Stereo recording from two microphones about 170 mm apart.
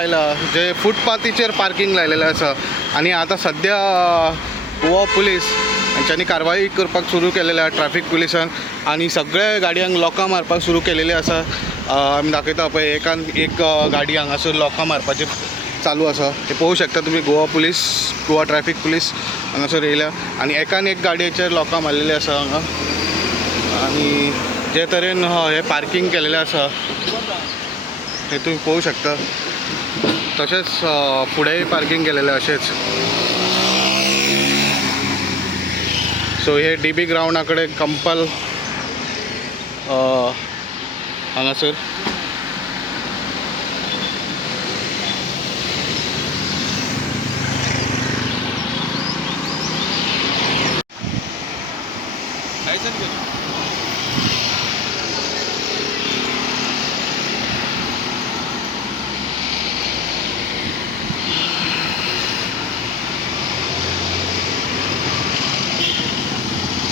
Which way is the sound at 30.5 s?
Centre (ahead or behind).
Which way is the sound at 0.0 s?
5° left (ahead or behind).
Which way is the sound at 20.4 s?
5° right (ahead or behind).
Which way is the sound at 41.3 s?
Centre (ahead or behind).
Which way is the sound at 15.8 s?
20° right (ahead or behind).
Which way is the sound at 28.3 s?
5° right (ahead or behind).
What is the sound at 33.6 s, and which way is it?
Vehicle, 45° right (ahead or behind).